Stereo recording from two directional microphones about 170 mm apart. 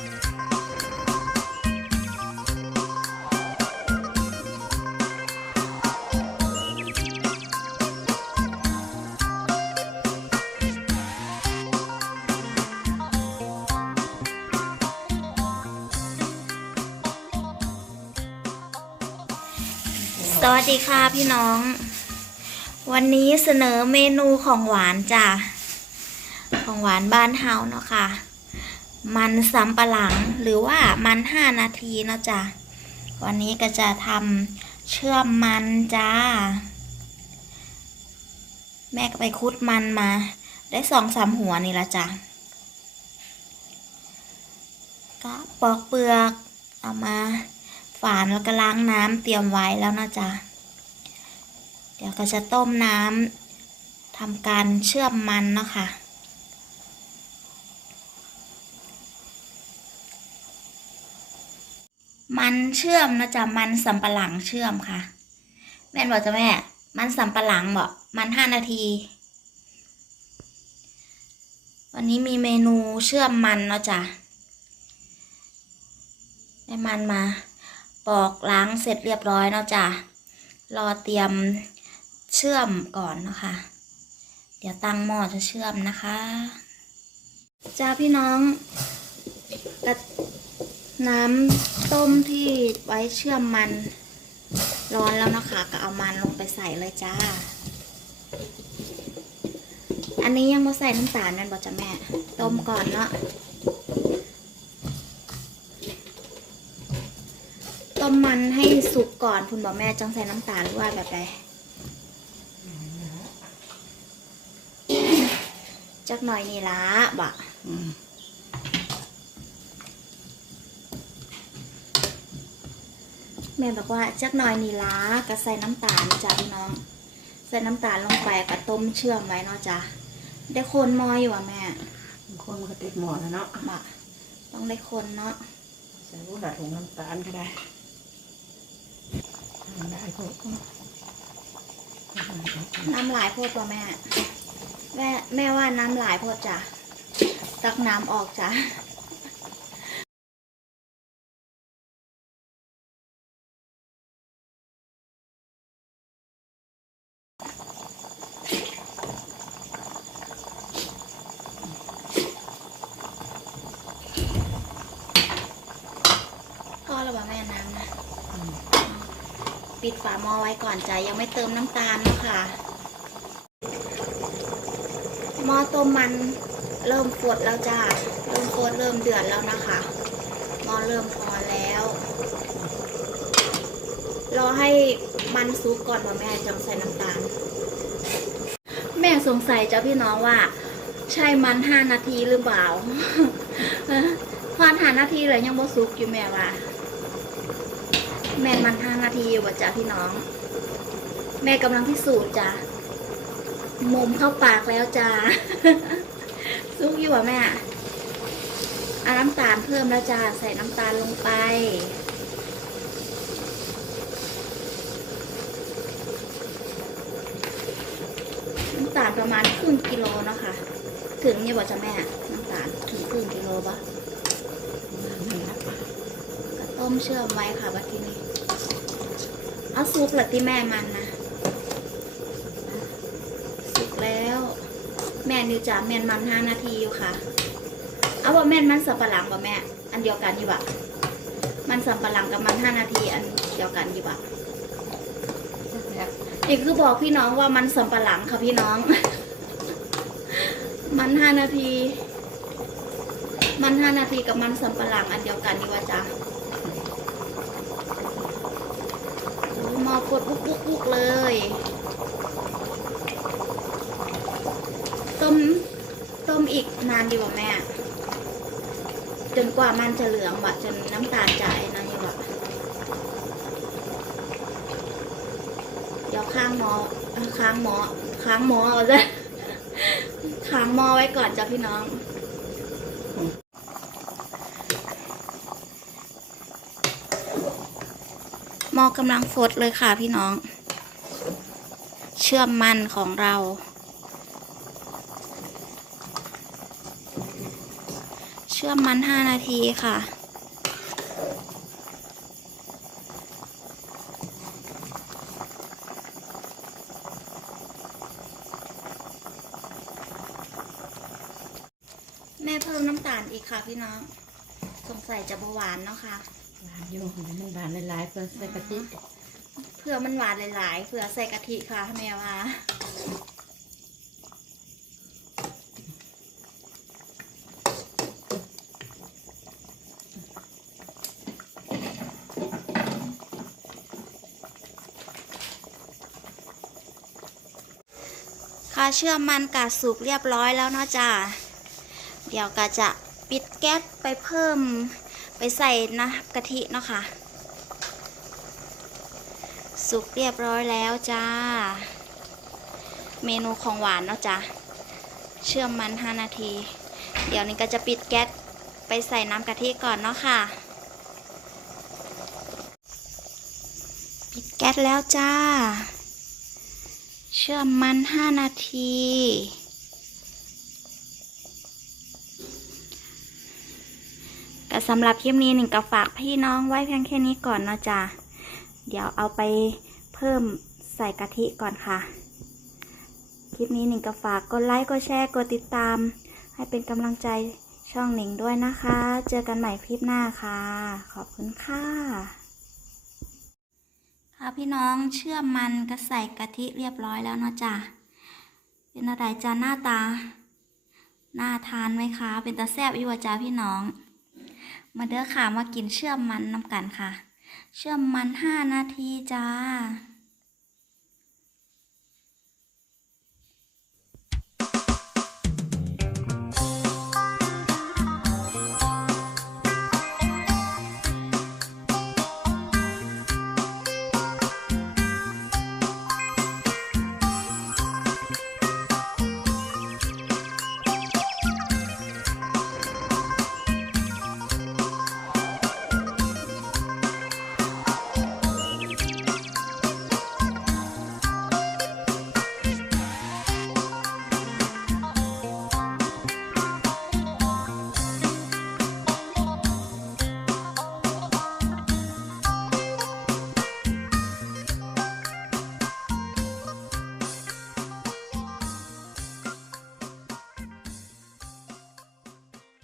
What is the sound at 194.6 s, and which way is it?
A woman's voice, 45° right (ahead or behind).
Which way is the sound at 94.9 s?
25° right (ahead or behind).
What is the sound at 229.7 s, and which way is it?
A woman's voice, 45° right (ahead or behind).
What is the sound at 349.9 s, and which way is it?
Female singing, centre (ahead or behind).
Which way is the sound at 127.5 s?
35° right (ahead or behind).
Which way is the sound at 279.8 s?
45° right (ahead or behind).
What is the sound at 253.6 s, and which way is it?
A woman's voice, 45° right (ahead or behind).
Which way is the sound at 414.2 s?
Centre (ahead or behind).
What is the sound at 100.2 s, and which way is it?
A woman's voice, 25° right (ahead or behind).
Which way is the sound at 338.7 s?
Centre (ahead or behind).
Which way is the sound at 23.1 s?
Centre (ahead or behind).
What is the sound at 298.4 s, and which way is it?
Speech, 10° right (ahead or behind).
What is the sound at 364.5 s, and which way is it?
Female singing, centre (ahead or behind).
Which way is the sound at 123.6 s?
35° right (ahead or behind).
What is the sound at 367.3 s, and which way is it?
Female singing, 10° left (ahead or behind).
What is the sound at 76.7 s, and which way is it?
A woman's voice, 5° right (ahead or behind).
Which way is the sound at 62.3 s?
Centre (ahead or behind).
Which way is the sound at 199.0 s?
45° right (ahead or behind).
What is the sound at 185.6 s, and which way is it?
Speech, 35° right (ahead or behind).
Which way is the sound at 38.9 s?
Centre (ahead or behind).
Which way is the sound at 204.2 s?
45° right (ahead or behind).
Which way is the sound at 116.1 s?
25° right (ahead or behind).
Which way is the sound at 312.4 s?
35° right (ahead or behind).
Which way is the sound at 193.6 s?
45° right (ahead or behind).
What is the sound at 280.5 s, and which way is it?
A woman's voice, 45° right (ahead or behind).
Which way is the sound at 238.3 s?
45° right (ahead or behind).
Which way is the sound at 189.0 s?
45° right (ahead or behind).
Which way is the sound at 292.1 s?
10° right (ahead or behind).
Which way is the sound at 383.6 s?
15° left (ahead or behind).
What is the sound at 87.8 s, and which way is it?
Speech, 25° right (ahead or behind).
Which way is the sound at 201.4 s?
45° right (ahead or behind).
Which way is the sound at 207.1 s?
50° right (ahead or behind).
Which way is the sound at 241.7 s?
45° right (ahead or behind).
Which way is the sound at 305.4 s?
20° left (ahead or behind).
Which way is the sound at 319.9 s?
40° right (ahead or behind).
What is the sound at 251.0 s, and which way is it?
A woman's voice, 45° right (ahead or behind).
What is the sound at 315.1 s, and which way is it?
A woman's voice, 40° right (ahead or behind).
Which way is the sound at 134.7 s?
35° right (ahead or behind).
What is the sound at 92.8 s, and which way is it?
A woman's voice, 20° right (ahead or behind).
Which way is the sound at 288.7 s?
10° right (ahead or behind).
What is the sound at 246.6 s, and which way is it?
A woman's voice, 45° right (ahead or behind).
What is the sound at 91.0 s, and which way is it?
Speech, 25° right (ahead or behind).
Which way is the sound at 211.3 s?
50° right (ahead or behind).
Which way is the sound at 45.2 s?
Centre (ahead or behind).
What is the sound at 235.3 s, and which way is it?
A woman's voice, 45° right (ahead or behind).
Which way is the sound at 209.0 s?
50° right (ahead or behind).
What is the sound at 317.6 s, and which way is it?
A woman's voice, 40° right (ahead or behind).